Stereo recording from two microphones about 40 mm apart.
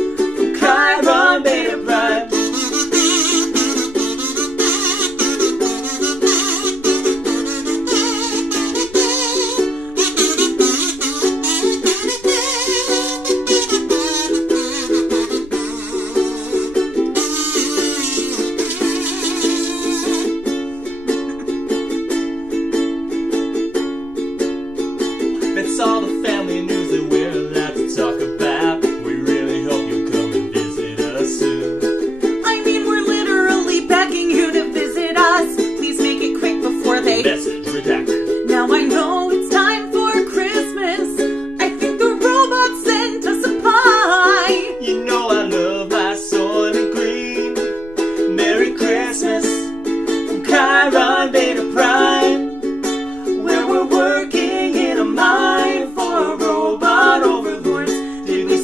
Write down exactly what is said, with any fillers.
Chiron made of blood. That's all the family news that we're allowed to talk about. We really hope you'll come and visit us soon. I mean, we're literally begging you to visit us. Please make it quick before they message redacted. Now I know it's time for Christmas. I think the robot sent us a pie. You know I love my Soylent Green. Merry Christmas from Chiron Beta Prime, where we're working in a mine for a robot overlord.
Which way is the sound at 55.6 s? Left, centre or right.
Right.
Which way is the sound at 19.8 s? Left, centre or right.
Right.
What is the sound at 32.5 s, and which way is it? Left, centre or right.
Music, right.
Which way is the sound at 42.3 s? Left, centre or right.
Right.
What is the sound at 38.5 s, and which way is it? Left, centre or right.
Music, right.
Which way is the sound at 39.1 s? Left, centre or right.
Right.